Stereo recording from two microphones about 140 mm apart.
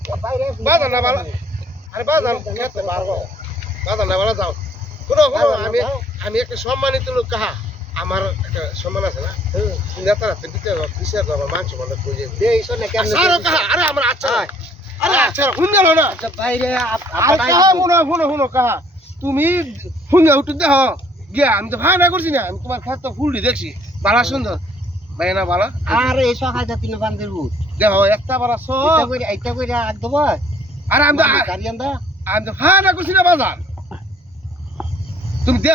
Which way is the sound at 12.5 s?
5° right (ahead or behind).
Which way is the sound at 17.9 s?
15° right (ahead or behind).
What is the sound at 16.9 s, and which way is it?
Speech, 20° right (ahead or behind).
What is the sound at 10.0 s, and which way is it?
Speech, 5° right (ahead or behind).